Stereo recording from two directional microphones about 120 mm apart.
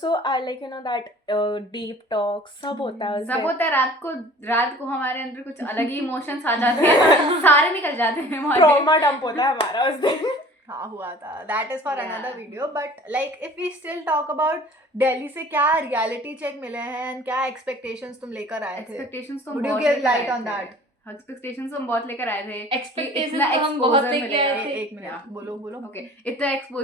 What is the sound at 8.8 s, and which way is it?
A woman's voice, 35° left (ahead or behind).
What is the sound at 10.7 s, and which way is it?
A woman's voice, 15° right (ahead or behind).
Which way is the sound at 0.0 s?
40° left (ahead or behind).